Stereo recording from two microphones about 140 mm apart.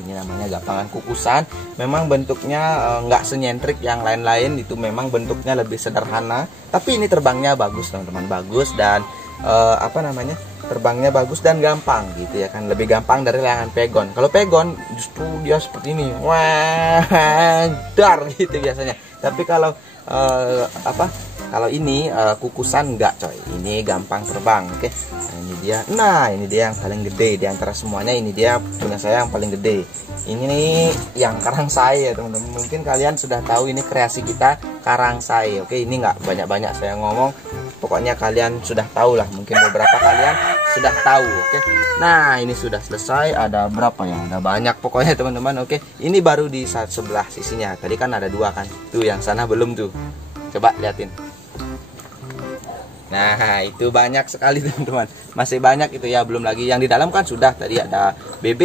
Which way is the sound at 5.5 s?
20° right (ahead or behind).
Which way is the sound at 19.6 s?
15° right (ahead or behind).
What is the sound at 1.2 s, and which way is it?
Speech, centre (ahead or behind).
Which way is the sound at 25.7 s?
20° right (ahead or behind).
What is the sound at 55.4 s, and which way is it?
Speech, 5° left (ahead or behind).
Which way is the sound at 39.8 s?
Centre (ahead or behind).